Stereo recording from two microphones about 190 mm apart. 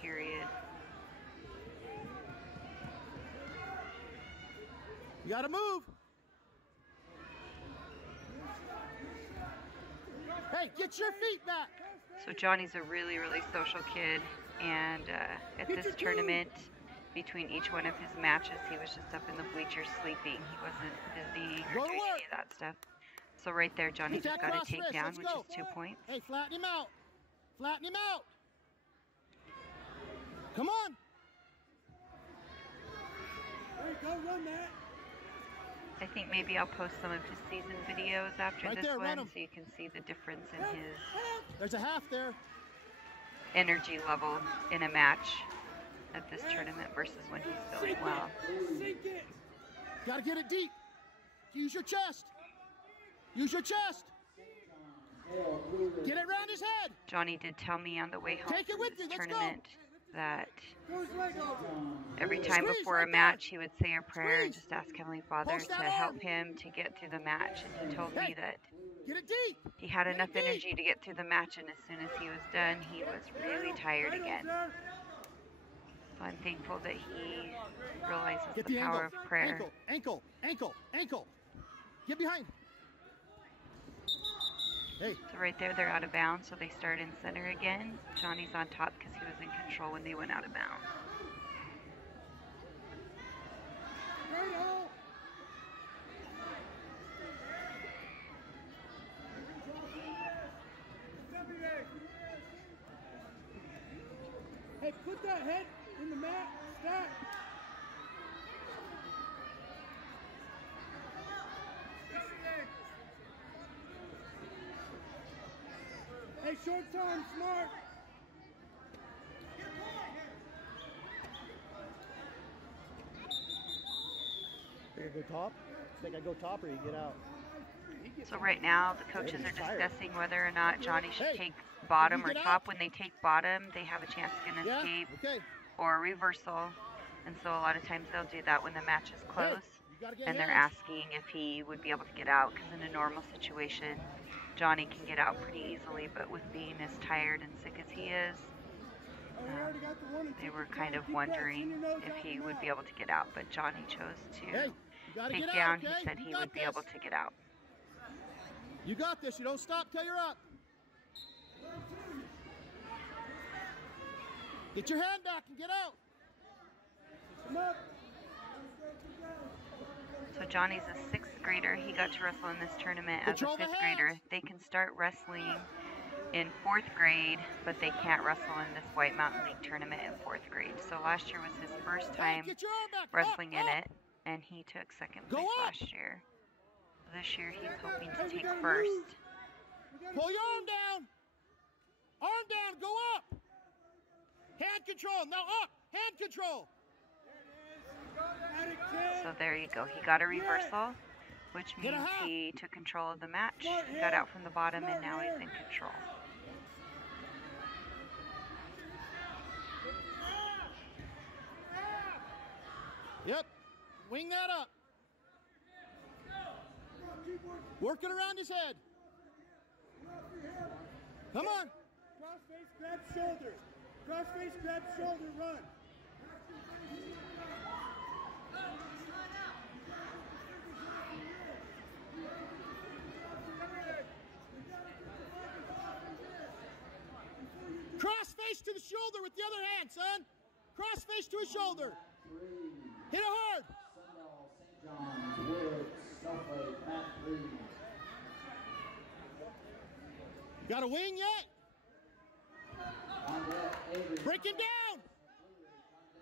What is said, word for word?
Period. You gotta move. Hey, get your feet back. So Johnny's a really, really social kid, and uh, at this tournament, between each one of his matches, he was just up in the bleachers sleeping. He wasn't busy or doing any of that stuff. So right there, Johnny just got a takedown, which is two points. Hey, flatten him out. Flatten him out. Come on. Hey, go run that. I think maybe I'll post some of his season videos after right this there, one so you can see the difference in his There's a half there. energy level in a match at this tournament versus when he's feeling well. Gotta get it deep. Use your chest. Use your chest. Get it around his head. Johnny did tell me on the way home Take from it with this you. tournament that every time before a match he would say a prayer and just ask Heavenly Father to help him to get through the match. And he told me that he had enough energy to get through the match, and as soon as he was done, he was really tired again. So I'm thankful that he realizes the, the power ankle, of prayer. Ankle, ankle, ankle, ankle. Get behind. Hey. So right there, they're out of bounds, so they start in center again. Johnny's on top because he was in control when they went out of bounds. Hey, put that head in the mat. Stack. Hey, short time, smart. Think I go top? Think I go top or you get out? So right now the coaches are discussing whether or not Johnny should take bottom or top. When they take bottom, they have a chance to get an escape or a reversal. And so a lot of times they'll do that when the match is close. And they're asking if he would be able to get out, because in a normal situation, Johnny can get out pretty easily, but with being as tired and sick as he is, um, they were kind of wondering if he would be able to get out, but Johnny chose to take down. He said he would be able to get out. You got this. You don't stop till you're up. Get your hand back and get out. Come up. So Johnny's a sixth grader. He got to wrestle in this tournament as a fifth grader. They can start wrestling in fourth grade, but they can't wrestle in this White Mountain League tournament in fourth grade. So last year was his first time wrestling in it, and he took second place last year. This year he's hoping to take first. Pull your arm down. Arm down, go up. Hand control, now up. Hand control. So there you go. He got a reversal, which means he took control of the match. He got out from the bottom, and now he's in control. Yep. Wing that up. Work it around his head. Come on. Cross face, grab shoulder. Cross face, grab shoulder, run. Cross face to the shoulder with the other hand, son. Cross face to his shoulder. Hit it hard. You got a wing yet? Break him down.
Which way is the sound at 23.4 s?
Centre (ahead or behind).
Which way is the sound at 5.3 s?
20° left (ahead or behind).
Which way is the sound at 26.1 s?
30° left (ahead or behind).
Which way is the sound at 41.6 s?
25° left (ahead or behind).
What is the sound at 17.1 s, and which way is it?
Speech, centre (ahead or behind).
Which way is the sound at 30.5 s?
30° left (ahead or behind).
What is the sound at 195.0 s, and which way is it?
Speech, 40° left (ahead or behind).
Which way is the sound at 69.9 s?
Centre (ahead or behind).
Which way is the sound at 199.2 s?
Centre (ahead or behind).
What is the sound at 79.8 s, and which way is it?
Speech, 25° left (ahead or behind).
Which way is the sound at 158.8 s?
30° left (ahead or behind).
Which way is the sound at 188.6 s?
Centre (ahead or behind).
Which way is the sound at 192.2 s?
35° left (ahead or behind).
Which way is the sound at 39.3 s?
Centre (ahead or behind).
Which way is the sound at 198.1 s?
60° right (ahead or behind).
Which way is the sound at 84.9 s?
20° left (ahead or behind).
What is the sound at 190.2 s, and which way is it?
Speech, 30° left (ahead or behind).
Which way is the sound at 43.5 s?
Centre (ahead or behind).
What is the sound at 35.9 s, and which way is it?
Speech, centre (ahead or behind).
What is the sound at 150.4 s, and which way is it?
Speech, centre (ahead or behind).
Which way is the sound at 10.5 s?
20° left (ahead or behind).